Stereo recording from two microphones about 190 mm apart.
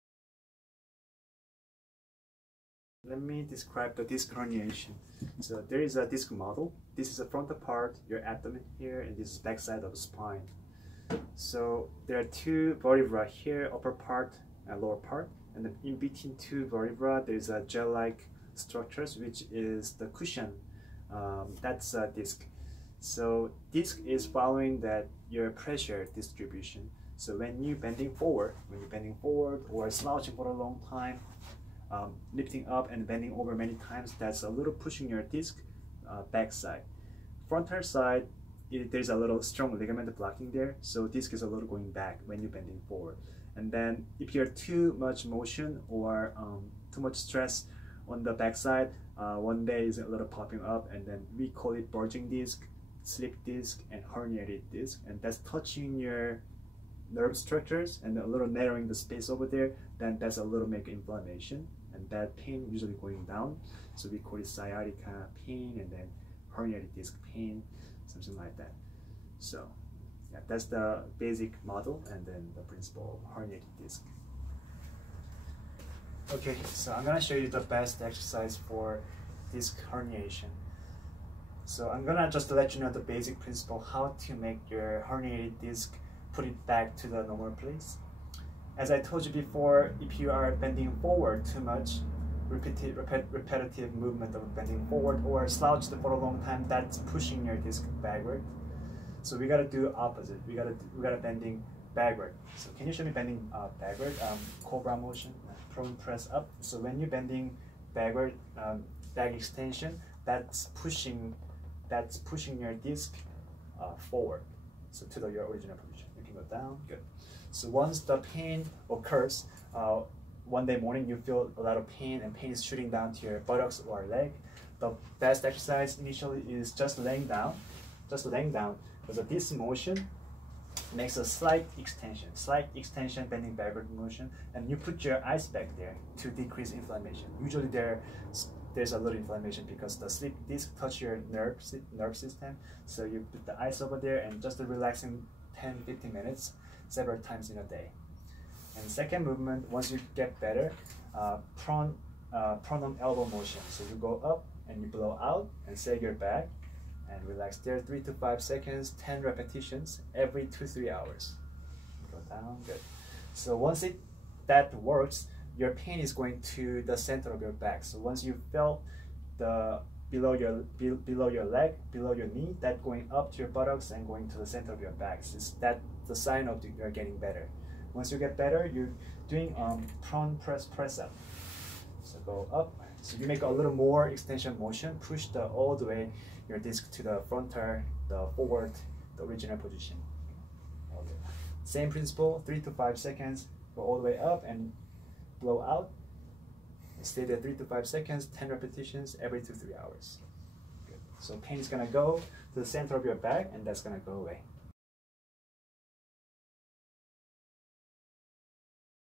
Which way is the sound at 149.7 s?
15° right (ahead or behind).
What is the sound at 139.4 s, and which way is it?
Speech, 20° right (ahead or behind).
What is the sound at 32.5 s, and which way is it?
Speech, 5° right (ahead or behind).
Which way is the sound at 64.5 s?
5° left (ahead or behind).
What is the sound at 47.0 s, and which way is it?
Speech, 5° left (ahead or behind).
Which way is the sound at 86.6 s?
20° right (ahead or behind).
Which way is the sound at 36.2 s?
5° left (ahead or behind).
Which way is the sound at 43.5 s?
5° left (ahead or behind).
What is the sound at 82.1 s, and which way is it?
Speech, 20° right (ahead or behind).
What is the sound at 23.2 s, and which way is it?
Speech, centre (ahead or behind).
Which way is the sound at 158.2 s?
20° right (ahead or behind).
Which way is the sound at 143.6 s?
10° right (ahead or behind).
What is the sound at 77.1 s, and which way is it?
Speech, 20° right (ahead or behind).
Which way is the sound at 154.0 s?
10° right (ahead or behind).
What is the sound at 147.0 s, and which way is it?
Speech, 15° right (ahead or behind).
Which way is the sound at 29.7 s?
5° right (ahead or behind).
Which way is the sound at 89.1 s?
15° right (ahead or behind).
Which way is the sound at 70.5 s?
5° left (ahead or behind).